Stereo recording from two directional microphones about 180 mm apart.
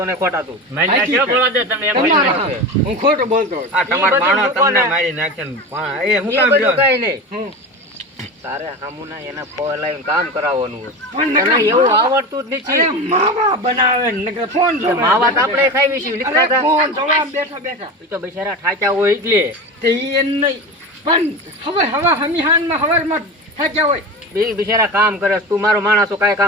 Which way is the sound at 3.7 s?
10° right (ahead or behind).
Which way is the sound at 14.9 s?
15° right (ahead or behind).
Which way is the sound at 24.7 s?
15° right (ahead or behind).